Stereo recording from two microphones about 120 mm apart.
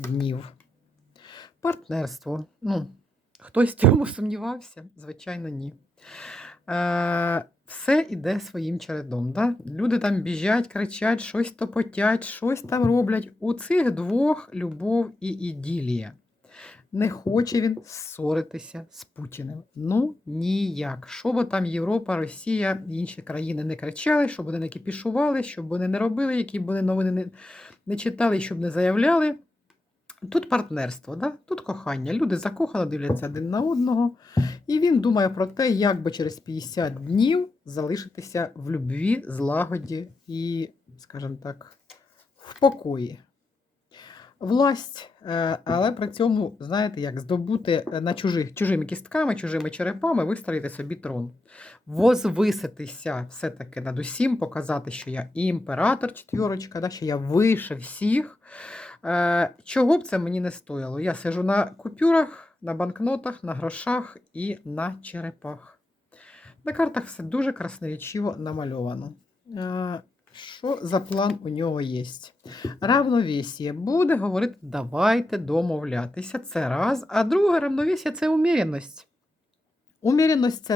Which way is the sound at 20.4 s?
Centre (ahead or behind).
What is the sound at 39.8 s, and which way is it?
Speech, 35° left (ahead or behind).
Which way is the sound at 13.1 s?
15° left (ahead or behind).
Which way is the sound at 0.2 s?
50° left (ahead or behind).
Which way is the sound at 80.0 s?
30° left (ahead or behind).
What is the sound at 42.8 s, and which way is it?
Speech, 40° left (ahead or behind).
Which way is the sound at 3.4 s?
15° right (ahead or behind).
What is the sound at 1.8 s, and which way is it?
Speech, 5° left (ahead or behind).